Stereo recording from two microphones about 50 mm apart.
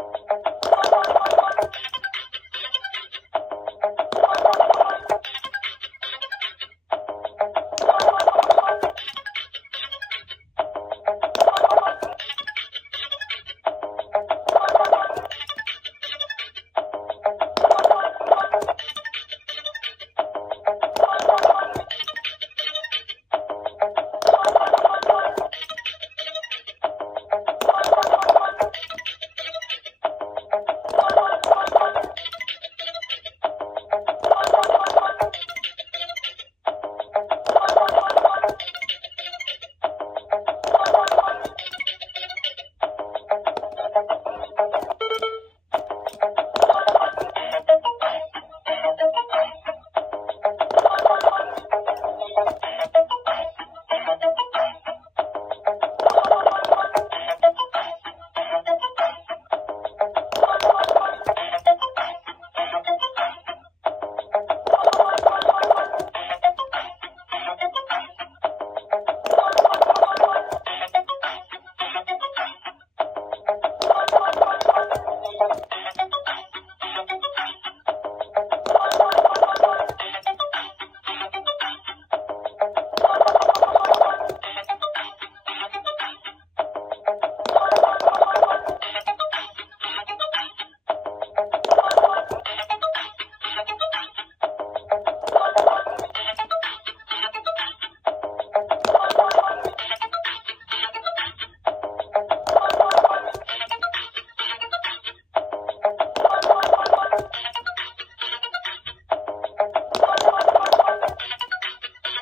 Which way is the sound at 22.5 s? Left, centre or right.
Centre.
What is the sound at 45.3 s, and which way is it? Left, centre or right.
Music, centre.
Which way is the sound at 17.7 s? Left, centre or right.
Centre.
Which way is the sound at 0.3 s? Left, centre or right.
Centre.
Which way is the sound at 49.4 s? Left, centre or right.
Left.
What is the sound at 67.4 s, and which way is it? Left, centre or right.
Music, centre.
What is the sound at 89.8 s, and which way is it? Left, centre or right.
Music, centre.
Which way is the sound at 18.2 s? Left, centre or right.
Centre.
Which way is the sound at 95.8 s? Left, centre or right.
Centre.